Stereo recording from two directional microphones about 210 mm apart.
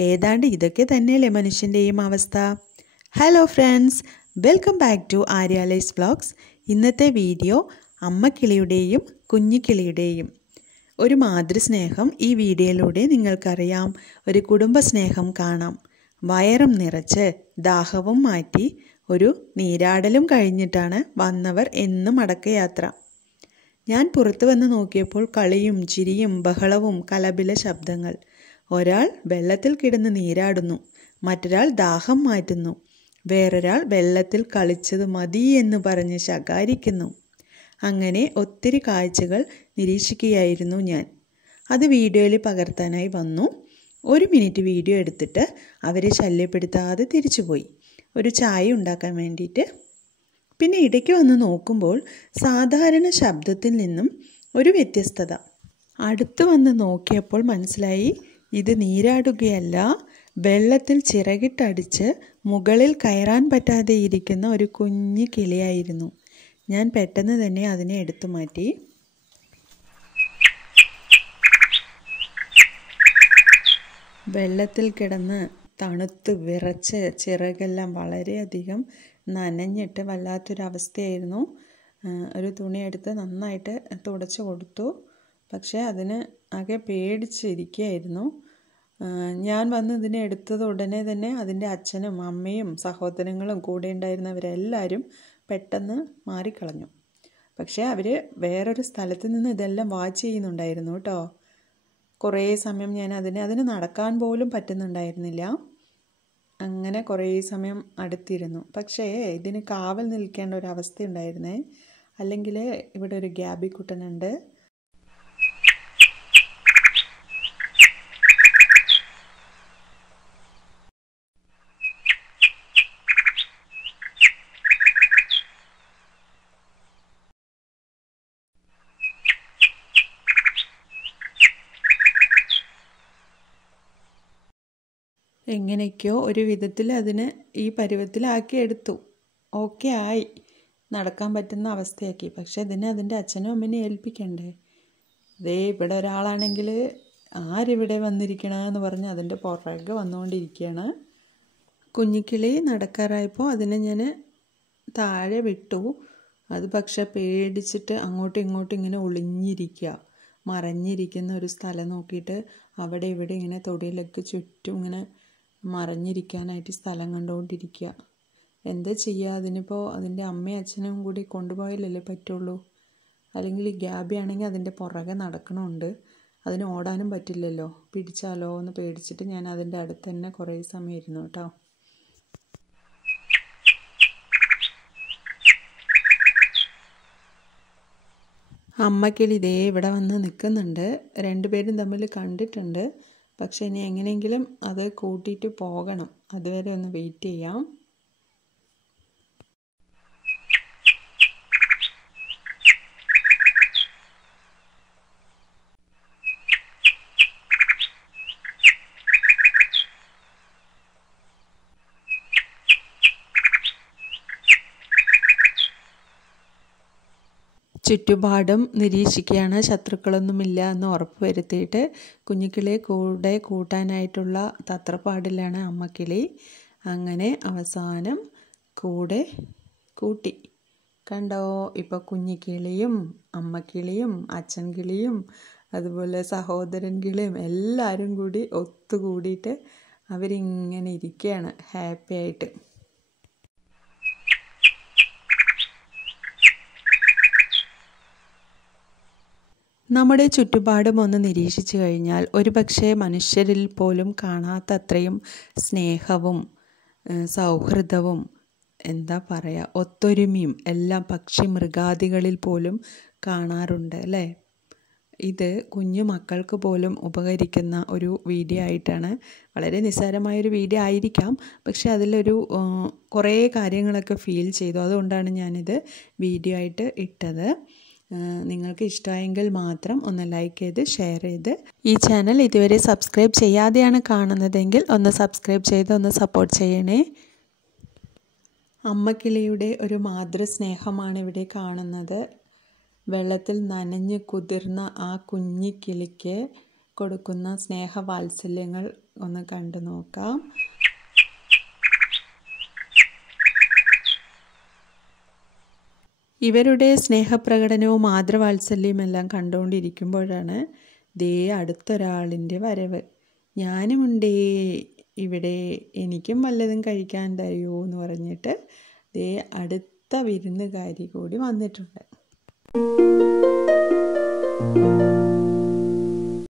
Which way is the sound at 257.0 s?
45° left (ahead or behind).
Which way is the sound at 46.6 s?
45° left (ahead or behind).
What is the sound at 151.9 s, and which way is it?
A woman's voice, 40° left (ahead or behind).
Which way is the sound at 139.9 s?
30° left (ahead or behind).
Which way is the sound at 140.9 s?
30° left (ahead or behind).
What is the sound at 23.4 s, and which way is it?
A woman's voice, 45° left (ahead or behind).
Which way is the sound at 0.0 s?
50° left (ahead or behind).